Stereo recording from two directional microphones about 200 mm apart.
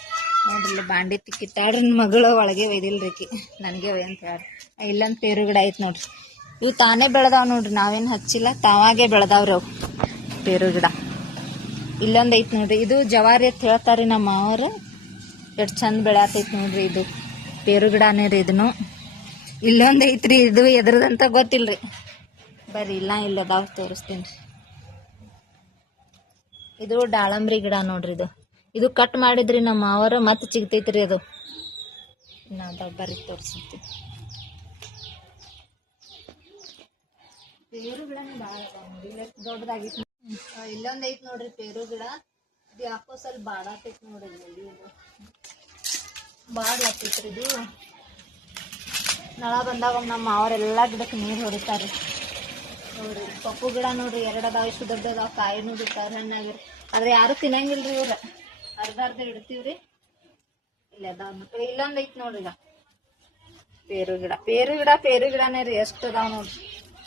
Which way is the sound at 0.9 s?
50° left (ahead or behind).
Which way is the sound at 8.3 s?
40° left (ahead or behind).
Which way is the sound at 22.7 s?
15° left (ahead or behind).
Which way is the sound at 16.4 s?
50° left (ahead or behind).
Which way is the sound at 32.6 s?
45° left (ahead or behind).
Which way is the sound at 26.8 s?
20° left (ahead or behind).